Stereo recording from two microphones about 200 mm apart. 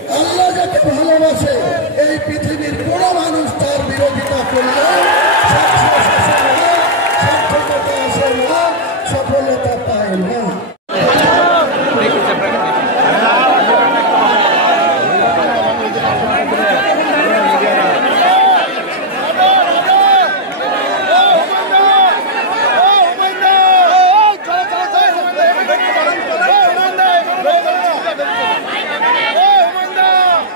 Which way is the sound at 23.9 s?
30° right (ahead or behind).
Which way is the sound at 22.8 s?
45° right (ahead or behind).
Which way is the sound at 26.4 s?
45° right (ahead or behind).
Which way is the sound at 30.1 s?
45° right (ahead or behind).